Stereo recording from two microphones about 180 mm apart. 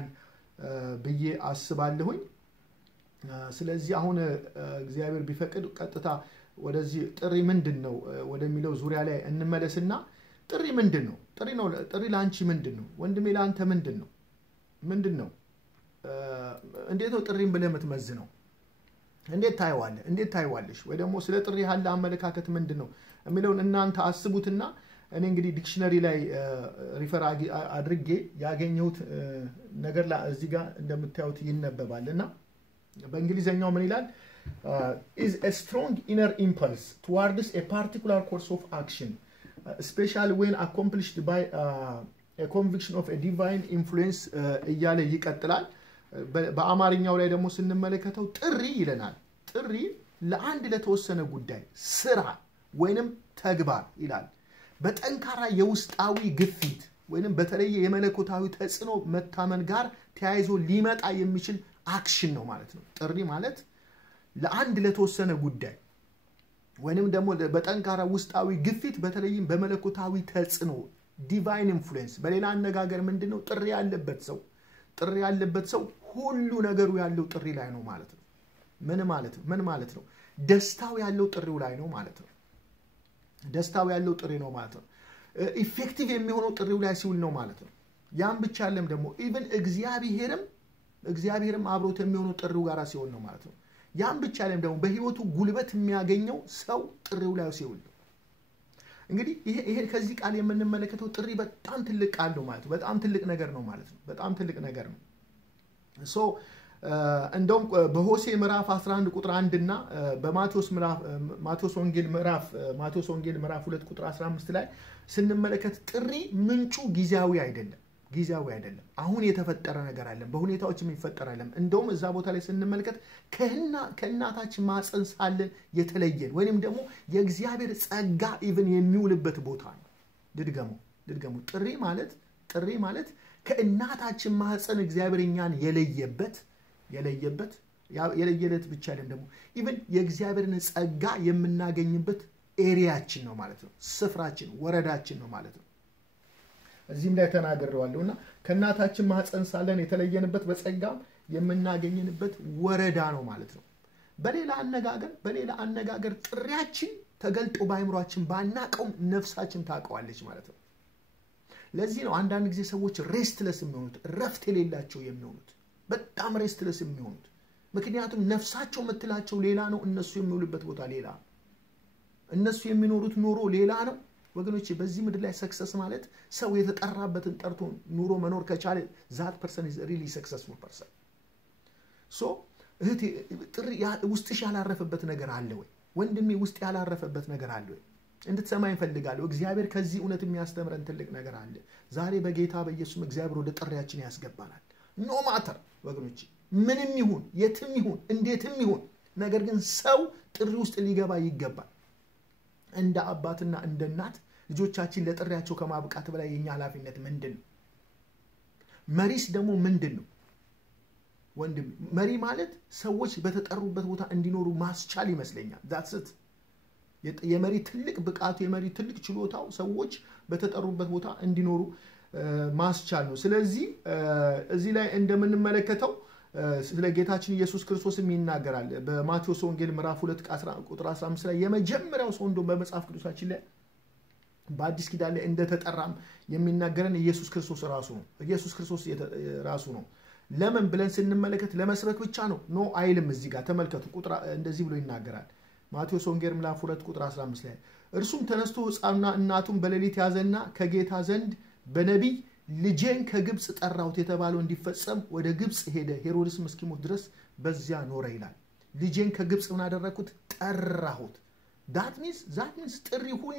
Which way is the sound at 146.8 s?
25° right (ahead or behind).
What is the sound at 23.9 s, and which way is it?
Speech, 25° right (ahead or behind).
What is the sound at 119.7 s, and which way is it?
Speech, 15° right (ahead or behind).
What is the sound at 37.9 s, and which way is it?
Speech, 10° right (ahead or behind).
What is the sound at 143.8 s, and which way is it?
A man's voice, 20° right (ahead or behind).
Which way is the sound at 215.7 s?
20° right (ahead or behind).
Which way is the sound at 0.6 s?
25° right (ahead or behind).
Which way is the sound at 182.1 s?
20° right (ahead or behind).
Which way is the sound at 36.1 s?
20° right (ahead or behind).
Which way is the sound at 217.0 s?
20° right (ahead or behind).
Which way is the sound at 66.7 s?
20° right (ahead or behind).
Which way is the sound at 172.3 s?
15° right (ahead or behind).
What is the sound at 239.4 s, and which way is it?
Speech, 20° right (ahead or behind).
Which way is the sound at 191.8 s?
20° right (ahead or behind).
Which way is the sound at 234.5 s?
20° right (ahead or behind).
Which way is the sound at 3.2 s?
25° right (ahead or behind).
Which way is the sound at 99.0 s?
20° right (ahead or behind).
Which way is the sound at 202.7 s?
20° right (ahead or behind).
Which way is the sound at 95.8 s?
20° right (ahead or behind).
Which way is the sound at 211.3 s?
20° right (ahead or behind).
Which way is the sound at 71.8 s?
20° right (ahead or behind).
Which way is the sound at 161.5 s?
20° right (ahead or behind).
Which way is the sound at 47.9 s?
25° right (ahead or behind).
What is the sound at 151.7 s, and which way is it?
A man's voice, 25° right (ahead or behind).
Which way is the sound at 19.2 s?
20° right (ahead or behind).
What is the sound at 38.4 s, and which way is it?
Speech, 25° right (ahead or behind).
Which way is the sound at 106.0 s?
25° right (ahead or behind).